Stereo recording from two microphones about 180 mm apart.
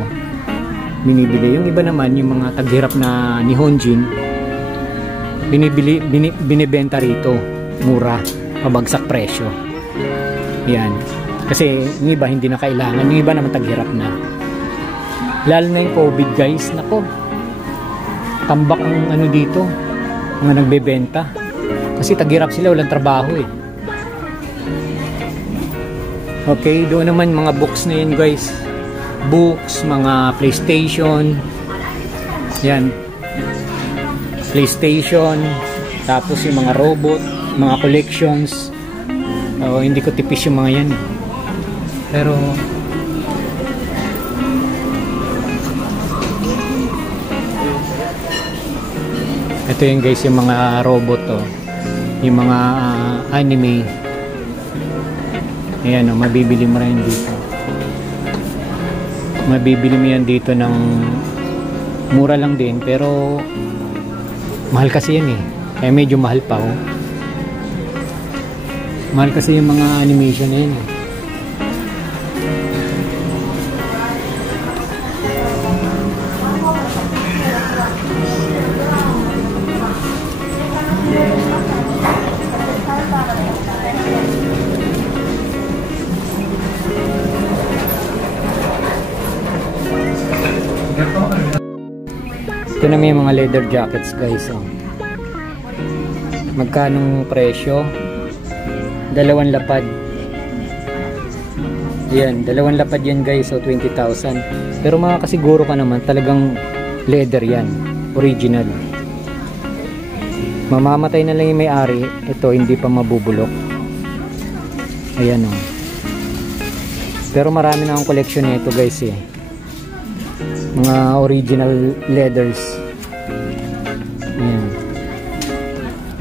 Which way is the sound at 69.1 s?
5° right (ahead or behind).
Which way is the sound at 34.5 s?
10° right (ahead or behind).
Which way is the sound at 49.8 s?
Centre (ahead or behind).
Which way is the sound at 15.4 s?
10° right (ahead or behind).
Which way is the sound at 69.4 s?
20° right (ahead or behind).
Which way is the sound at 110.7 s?
10° right (ahead or behind).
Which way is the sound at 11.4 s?
10° right (ahead or behind).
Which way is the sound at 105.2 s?
5° right (ahead or behind).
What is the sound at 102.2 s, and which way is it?
Speech, 5° left (ahead or behind).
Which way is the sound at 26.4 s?
10° right (ahead or behind).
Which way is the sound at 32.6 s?
10° right (ahead or behind).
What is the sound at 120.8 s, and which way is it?
Speech, 5° right (ahead or behind).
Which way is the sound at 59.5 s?
Centre (ahead or behind).